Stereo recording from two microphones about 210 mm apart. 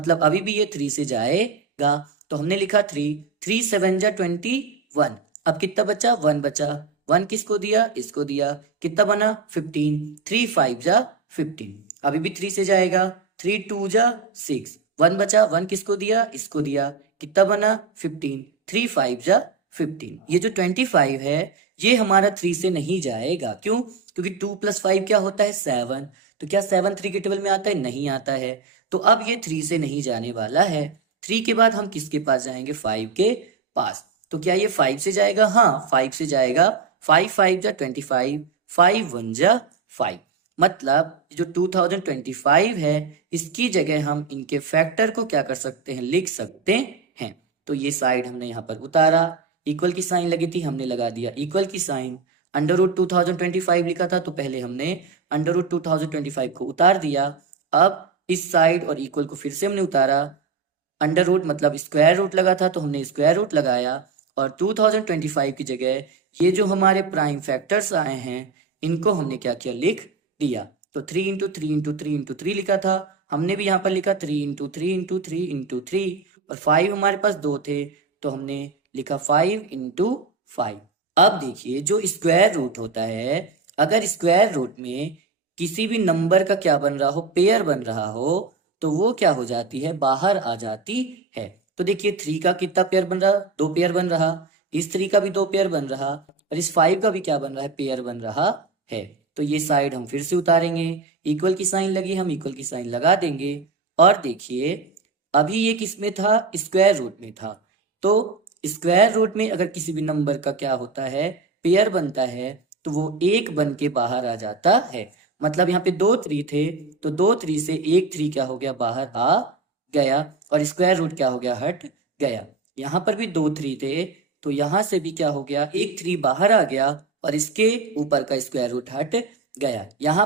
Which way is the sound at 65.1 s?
40° right (ahead or behind).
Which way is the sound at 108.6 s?
30° right (ahead or behind).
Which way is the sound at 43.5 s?
40° right (ahead or behind).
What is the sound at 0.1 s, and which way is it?
Speech, 40° right (ahead or behind).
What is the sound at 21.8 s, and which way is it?
Speech, 40° right (ahead or behind).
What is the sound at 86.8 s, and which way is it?
Speech, 30° right (ahead or behind).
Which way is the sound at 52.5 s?
40° right (ahead or behind).